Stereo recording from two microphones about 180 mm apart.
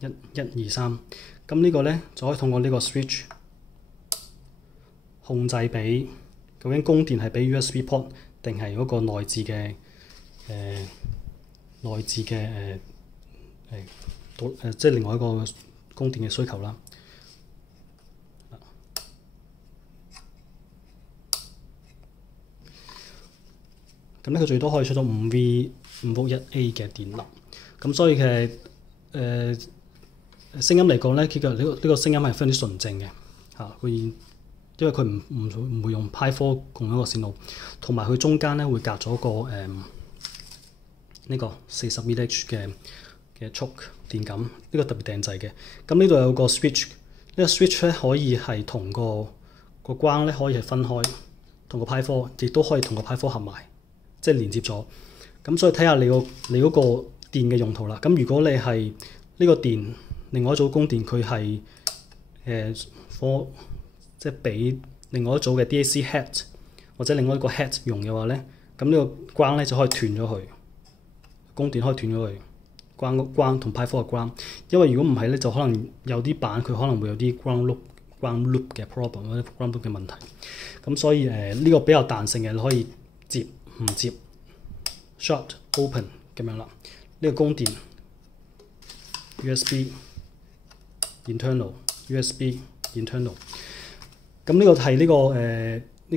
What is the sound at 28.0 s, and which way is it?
Speech, 25° left (ahead or behind).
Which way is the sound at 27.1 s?
15° left (ahead or behind).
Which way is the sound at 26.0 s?
35° left (ahead or behind).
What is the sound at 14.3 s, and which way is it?
Speech, 15° left (ahead or behind).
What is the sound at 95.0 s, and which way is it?
Speech, 5° right (ahead or behind).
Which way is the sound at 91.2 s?
5° left (ahead or behind).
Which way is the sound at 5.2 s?
10° left (ahead or behind).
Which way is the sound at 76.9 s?
5° left (ahead or behind).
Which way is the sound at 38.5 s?
15° left (ahead or behind).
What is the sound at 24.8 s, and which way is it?
Speech, centre (ahead or behind).